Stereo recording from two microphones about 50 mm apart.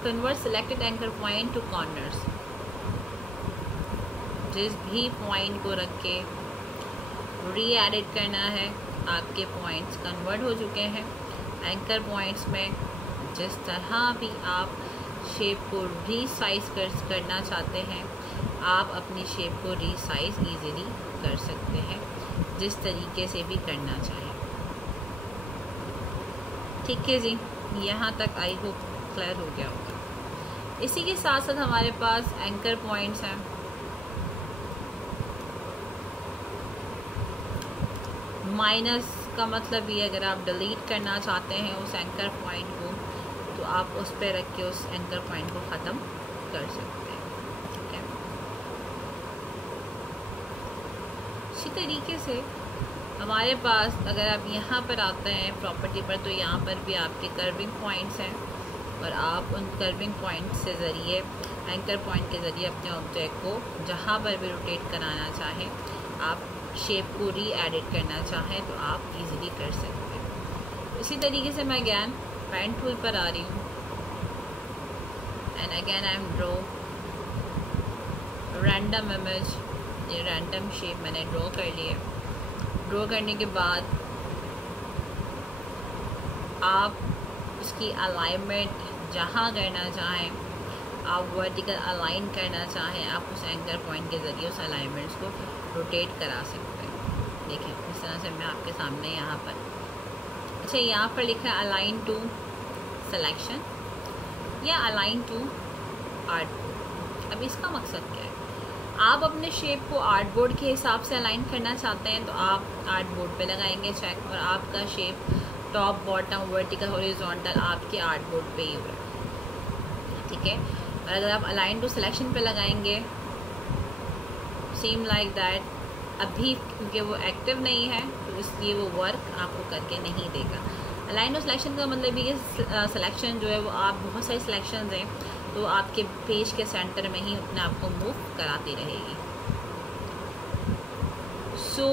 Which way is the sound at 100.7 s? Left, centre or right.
Centre.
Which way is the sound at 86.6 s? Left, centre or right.
Centre.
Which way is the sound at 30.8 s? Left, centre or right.
Centre.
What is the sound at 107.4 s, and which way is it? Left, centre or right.
A woman's voice, centre.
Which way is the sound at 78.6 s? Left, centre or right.
Centre.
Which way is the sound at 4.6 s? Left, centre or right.
Centre.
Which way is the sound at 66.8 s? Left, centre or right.
Centre.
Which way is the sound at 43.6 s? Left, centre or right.
Centre.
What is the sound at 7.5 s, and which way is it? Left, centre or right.
Speech, centre.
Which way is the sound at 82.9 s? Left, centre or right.
Centre.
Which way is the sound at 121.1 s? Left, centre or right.
Centre.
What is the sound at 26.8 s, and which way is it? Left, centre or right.
Speech, centre.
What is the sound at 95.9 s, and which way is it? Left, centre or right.
A woman's voice, centre.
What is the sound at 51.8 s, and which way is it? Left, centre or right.
Speech, centre.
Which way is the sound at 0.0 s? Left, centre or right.
Centre.